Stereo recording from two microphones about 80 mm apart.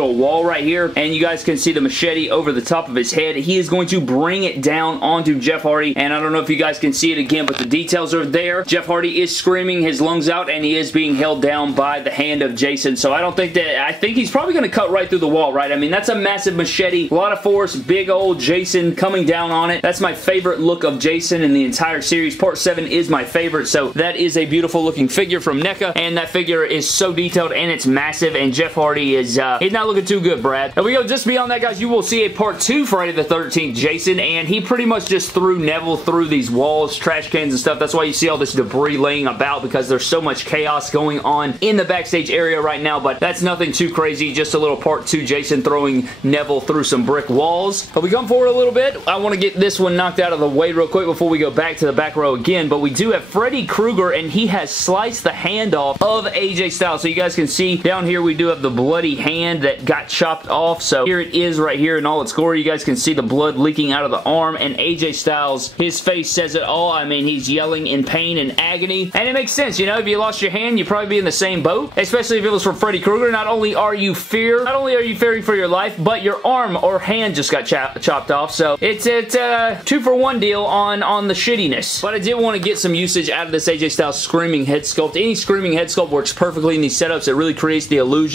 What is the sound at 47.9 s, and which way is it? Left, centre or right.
Speech, left.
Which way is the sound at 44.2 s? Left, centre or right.
Centre.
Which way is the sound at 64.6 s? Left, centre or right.
Left.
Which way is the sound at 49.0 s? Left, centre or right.
Centre.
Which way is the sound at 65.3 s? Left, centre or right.
Left.